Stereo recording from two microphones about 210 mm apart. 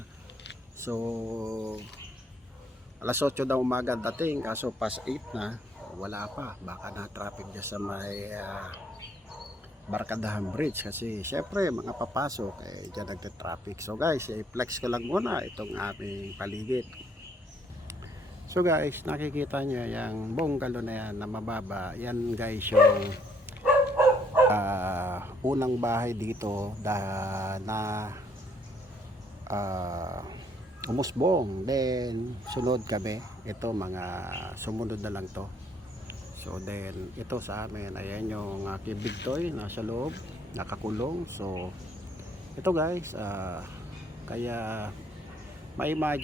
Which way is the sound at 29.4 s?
15° right (ahead or behind).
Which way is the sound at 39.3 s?
10° right (ahead or behind).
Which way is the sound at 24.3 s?
10° right (ahead or behind).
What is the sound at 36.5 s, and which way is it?
Speech, 10° right (ahead or behind).